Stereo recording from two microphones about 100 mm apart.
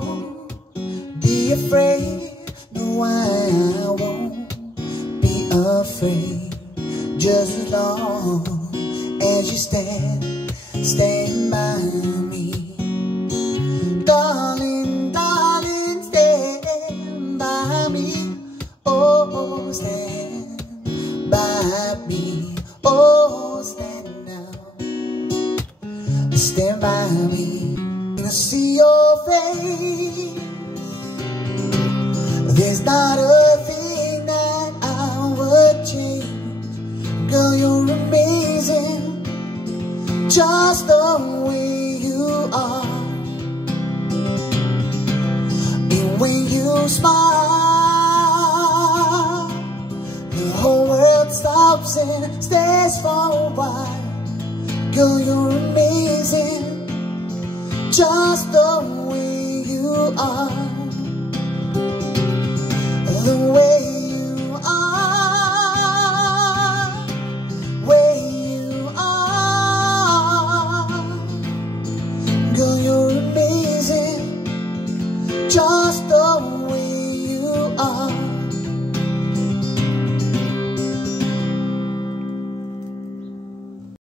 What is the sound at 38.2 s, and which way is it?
Music, 55° left (ahead or behind).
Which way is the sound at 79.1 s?
45° left (ahead or behind).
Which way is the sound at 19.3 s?
45° left (ahead or behind).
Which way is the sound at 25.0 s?
50° left (ahead or behind).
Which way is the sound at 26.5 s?
50° left (ahead or behind).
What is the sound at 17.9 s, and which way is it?
Music, 50° left (ahead or behind).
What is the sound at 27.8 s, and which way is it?
Music, 40° left (ahead or behind).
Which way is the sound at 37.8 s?
20° left (ahead or behind).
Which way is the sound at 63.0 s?
50° left (ahead or behind).